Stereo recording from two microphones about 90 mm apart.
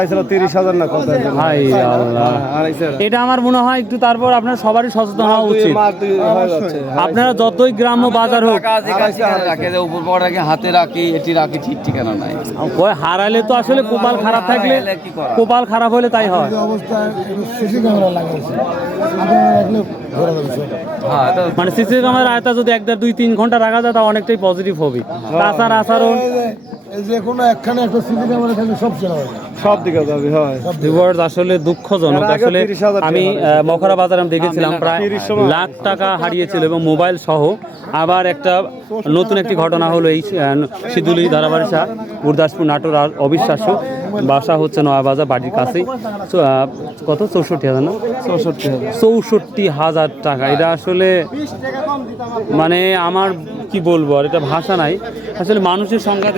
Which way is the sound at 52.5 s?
40° right (ahead or behind).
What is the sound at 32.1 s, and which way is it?
A man's voice, 20° left (ahead or behind).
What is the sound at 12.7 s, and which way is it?
Speech, 35° right (ahead or behind).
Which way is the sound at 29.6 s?
10° left (ahead or behind).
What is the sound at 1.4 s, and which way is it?
Speech, 40° right (ahead or behind).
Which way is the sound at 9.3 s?
35° left (ahead or behind).